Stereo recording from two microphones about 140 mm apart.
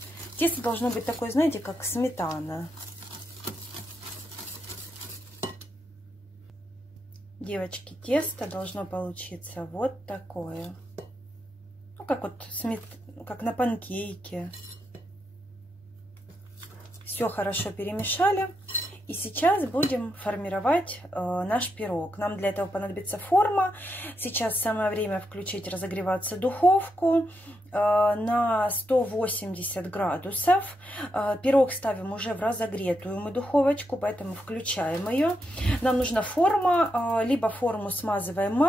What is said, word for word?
Тесто должно быть такое, знаете, как сметана. Девочки, тесто должно получиться вот такое. Ну, как вот смет... как на панкейке. Все хорошо перемешали. И сейчас будем формировать э, наш пирог. Нам для этого понадобится форма. Сейчас самое время включить разогреваться духовку э, на сто восемьдесят градусов. Э, пирог ставим уже в разогретую мы духовочку, поэтому включаем ее. Нам нужна форма, э, либо форму смазываем маслом.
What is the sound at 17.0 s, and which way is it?
Speech, 15° left (ahead or behind).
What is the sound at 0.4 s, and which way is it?
Speech, 10° left (ahead or behind).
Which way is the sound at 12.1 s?
10° left (ahead or behind).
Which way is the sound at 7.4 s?
10° left (ahead or behind).